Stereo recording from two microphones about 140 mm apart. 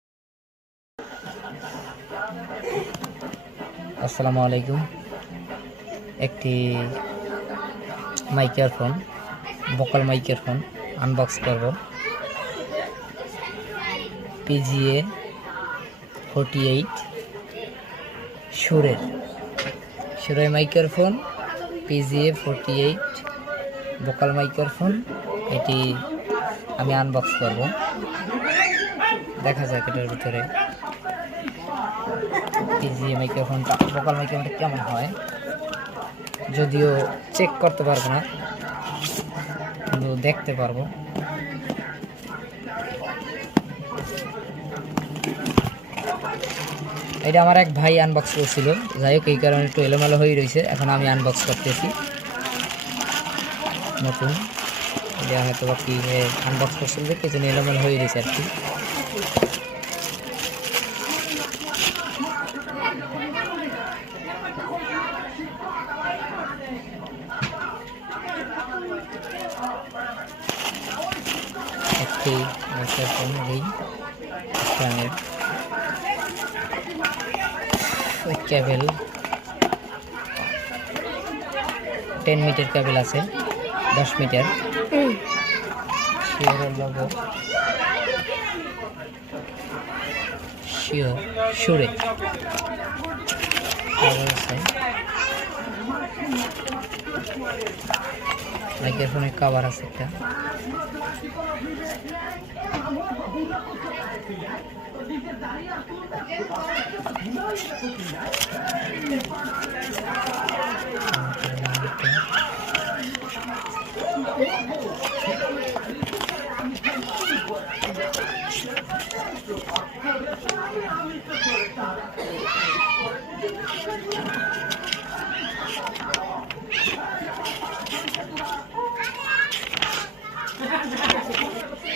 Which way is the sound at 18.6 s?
45° right (ahead or behind).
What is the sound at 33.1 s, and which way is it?
Speech, 45° right (ahead or behind).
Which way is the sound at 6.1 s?
50° right (ahead or behind).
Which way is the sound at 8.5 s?
45° right (ahead or behind).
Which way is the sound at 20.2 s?
90° right.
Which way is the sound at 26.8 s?
30° right (ahead or behind).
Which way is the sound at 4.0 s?
40° right (ahead or behind).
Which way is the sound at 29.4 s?
60° right (ahead or behind).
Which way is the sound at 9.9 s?
50° right (ahead or behind).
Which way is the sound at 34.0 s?
15° right (ahead or behind).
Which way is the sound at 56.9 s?
60° right (ahead or behind).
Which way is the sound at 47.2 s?
50° right (ahead or behind).